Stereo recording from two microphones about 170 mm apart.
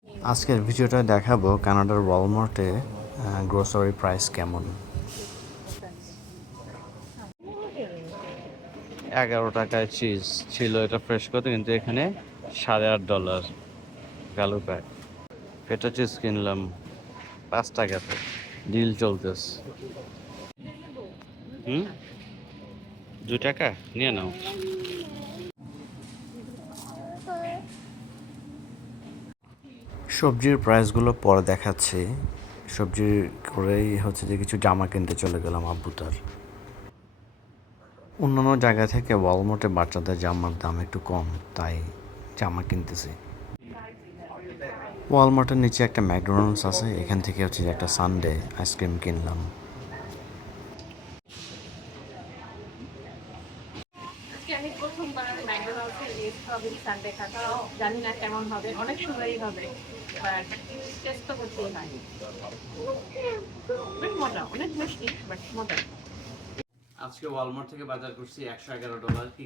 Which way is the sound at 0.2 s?
15° left (ahead or behind).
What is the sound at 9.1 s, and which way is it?
Speech, 15° left (ahead or behind).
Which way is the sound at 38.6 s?
15° left (ahead or behind).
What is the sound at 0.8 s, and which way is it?
Speech, 5° left (ahead or behind).